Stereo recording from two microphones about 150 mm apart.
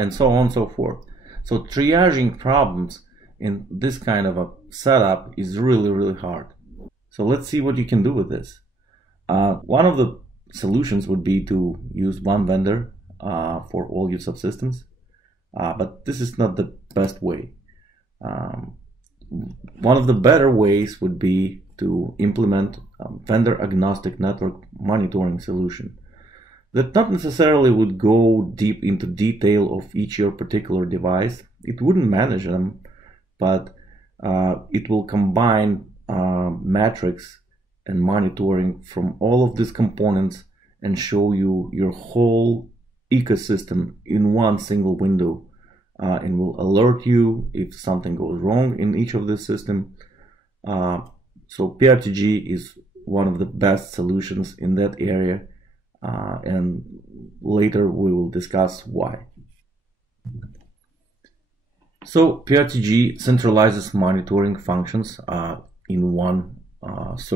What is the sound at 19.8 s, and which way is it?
Speech, 25° right (ahead or behind).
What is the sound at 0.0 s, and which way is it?
Speech, 25° right (ahead or behind).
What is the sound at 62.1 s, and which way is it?
Speech, 25° right (ahead or behind).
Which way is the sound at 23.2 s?
30° right (ahead or behind).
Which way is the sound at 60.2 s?
Centre (ahead or behind).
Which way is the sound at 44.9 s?
30° right (ahead or behind).